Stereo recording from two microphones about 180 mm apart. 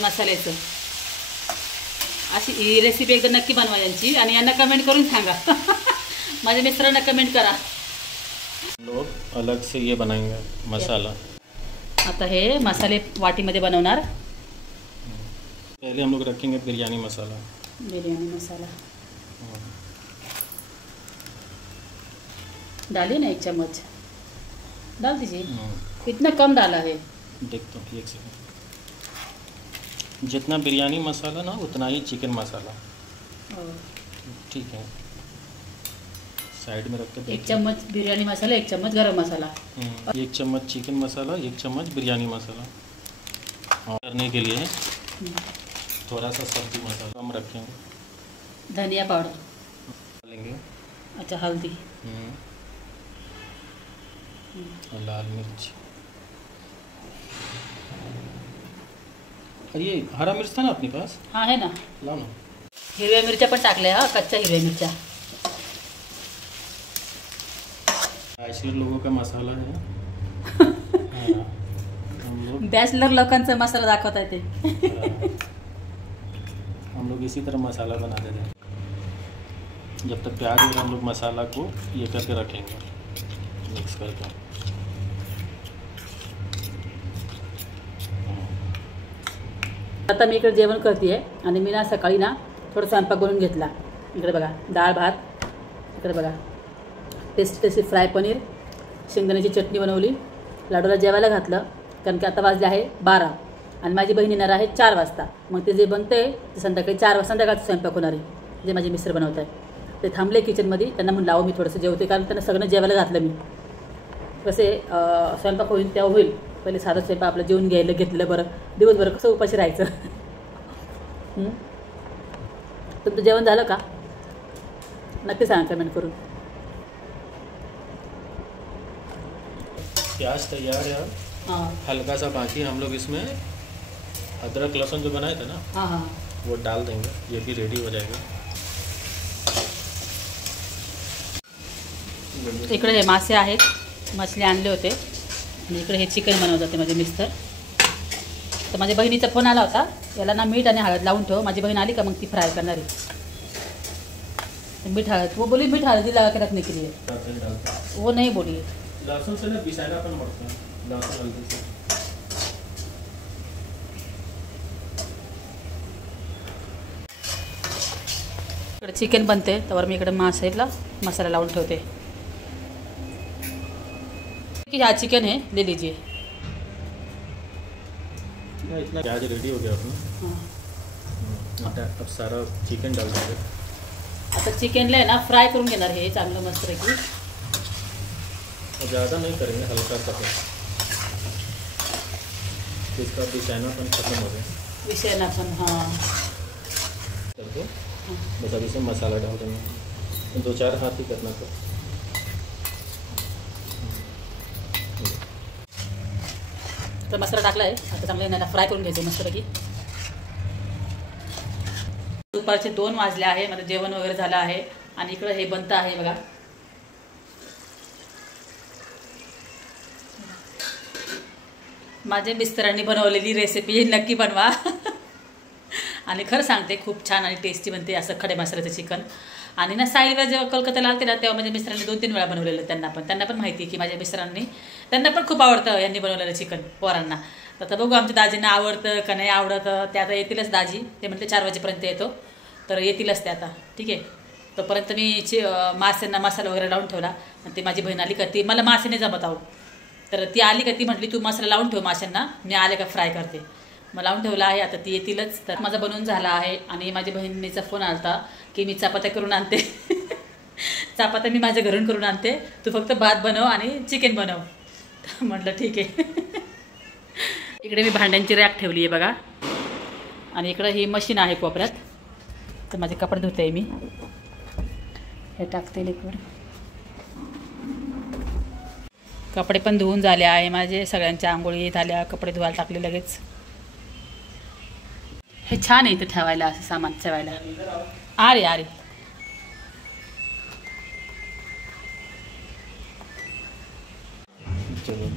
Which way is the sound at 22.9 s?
20° left (ahead or behind).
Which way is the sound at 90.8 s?
10° right (ahead or behind).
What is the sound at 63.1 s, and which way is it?
Speech, 10° left (ahead or behind).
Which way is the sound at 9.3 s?
40° right (ahead or behind).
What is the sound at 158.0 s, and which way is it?
Speech, 5° left (ahead or behind).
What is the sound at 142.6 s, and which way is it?
Speech, 5° left (ahead or behind).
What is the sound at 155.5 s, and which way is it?
A woman's voice, 15° left (ahead or behind).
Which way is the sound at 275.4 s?
5° left (ahead or behind).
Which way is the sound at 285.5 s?
10° left (ahead or behind).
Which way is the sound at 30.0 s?
35° right (ahead or behind).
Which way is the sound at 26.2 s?
20° left (ahead or behind).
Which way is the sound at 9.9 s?
25° right (ahead or behind).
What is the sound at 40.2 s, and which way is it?
Speech, 35° right (ahead or behind).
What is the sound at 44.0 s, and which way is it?
Speech, 5° right (ahead or behind).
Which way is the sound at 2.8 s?
25° left (ahead or behind).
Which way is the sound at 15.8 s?
45° right (ahead or behind).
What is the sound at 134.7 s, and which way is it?
A man's voice, 35° right (ahead or behind).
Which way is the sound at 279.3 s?
Centre (ahead or behind).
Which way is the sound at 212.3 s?
5° right (ahead or behind).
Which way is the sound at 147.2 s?
5° left (ahead or behind).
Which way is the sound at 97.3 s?
15° right (ahead or behind).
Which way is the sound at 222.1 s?
Centre (ahead or behind).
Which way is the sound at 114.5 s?
10° right (ahead or behind).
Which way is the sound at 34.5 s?
35° right (ahead or behind).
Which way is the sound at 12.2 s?
5° left (ahead or behind).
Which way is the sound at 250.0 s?
Centre (ahead or behind).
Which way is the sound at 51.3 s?
10° left (ahead or behind).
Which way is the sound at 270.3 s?
5° right (ahead or behind).